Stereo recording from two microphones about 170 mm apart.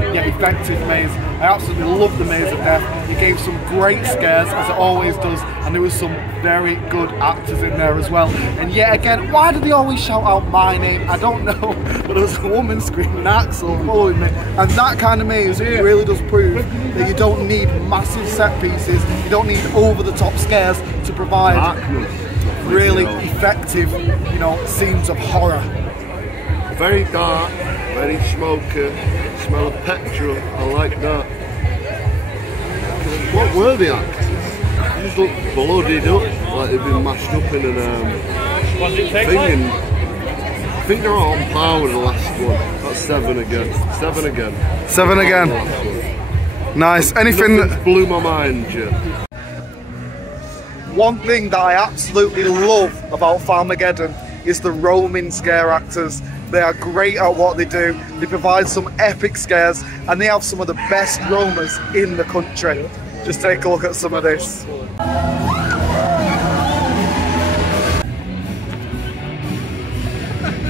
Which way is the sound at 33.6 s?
10° right (ahead or behind).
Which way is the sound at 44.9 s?
5° left (ahead or behind).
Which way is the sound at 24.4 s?
35° right (ahead or behind).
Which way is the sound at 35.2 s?
10° right (ahead or behind).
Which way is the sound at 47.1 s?
Centre (ahead or behind).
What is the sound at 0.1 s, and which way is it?
Speech, 35° right (ahead or behind).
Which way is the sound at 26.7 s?
15° right (ahead or behind).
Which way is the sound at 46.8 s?
Centre (ahead or behind).